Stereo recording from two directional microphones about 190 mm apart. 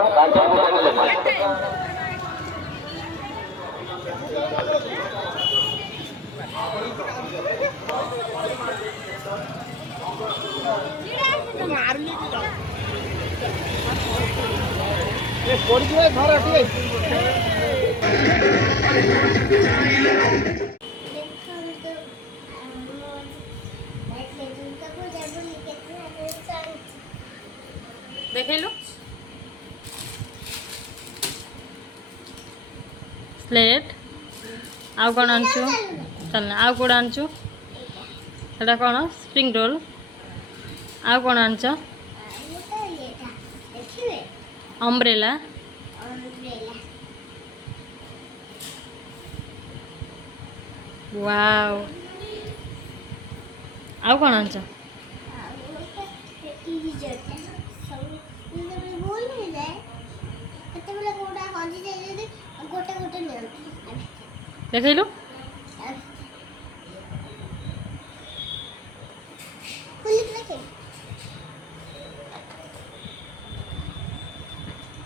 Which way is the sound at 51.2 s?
20° right (ahead or behind).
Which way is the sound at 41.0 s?
20° right (ahead or behind).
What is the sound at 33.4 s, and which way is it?
Speech, 25° right (ahead or behind).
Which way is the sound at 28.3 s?
10° left (ahead or behind).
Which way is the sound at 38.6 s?
20° right (ahead or behind).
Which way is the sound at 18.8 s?
60° left (ahead or behind).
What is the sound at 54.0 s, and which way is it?
A woman's voice, 40° right (ahead or behind).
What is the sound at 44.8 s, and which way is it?
A woman's voice, 20° right (ahead or behind).